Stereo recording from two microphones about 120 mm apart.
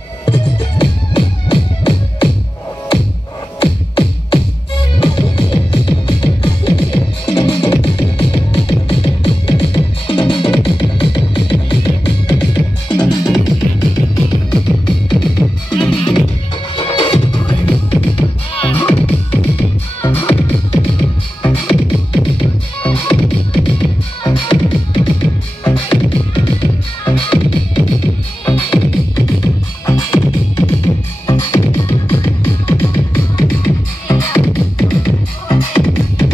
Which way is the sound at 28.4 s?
35° left (ahead or behind).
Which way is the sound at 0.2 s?
45° left (ahead or behind).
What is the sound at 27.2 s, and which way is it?
Music, 45° left (ahead or behind).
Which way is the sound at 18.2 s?
45° left (ahead or behind).